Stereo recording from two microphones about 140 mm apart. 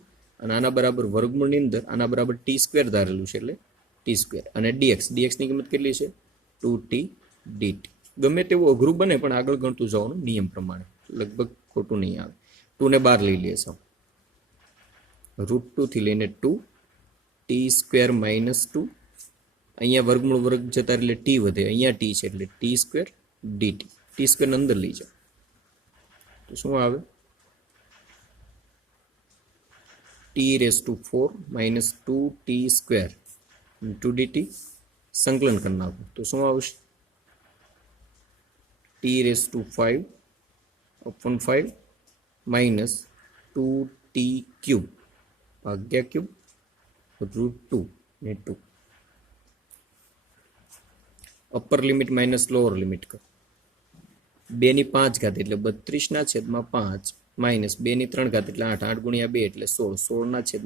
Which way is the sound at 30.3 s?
90° right.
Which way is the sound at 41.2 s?
90° right.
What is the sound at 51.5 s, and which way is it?
Speech, 90° right.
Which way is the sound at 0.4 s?
90° right.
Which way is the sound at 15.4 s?
90° right.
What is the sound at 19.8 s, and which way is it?
A man's voice, 90° right.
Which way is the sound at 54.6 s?
90° right.